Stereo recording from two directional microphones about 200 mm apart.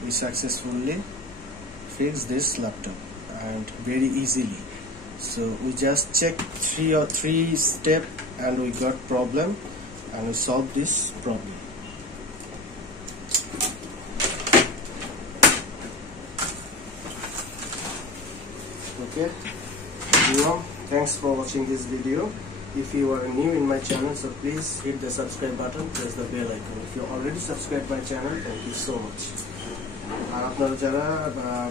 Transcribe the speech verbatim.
we successfully fix this laptop and very easily. So we just check three or three step and we got problem and we solve this problem. Okay, everyone, thanks for watching this video. If you are new in my channel, so please hit the subscribe button, press the bell icon. If you already subscribed my channel, thank you so much.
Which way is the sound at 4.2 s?
50° right (ahead or behind).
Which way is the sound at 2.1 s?
50° right (ahead or behind).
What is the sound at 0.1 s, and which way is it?
Speech, 50° right (ahead or behind).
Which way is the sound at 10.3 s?
40° right (ahead or behind).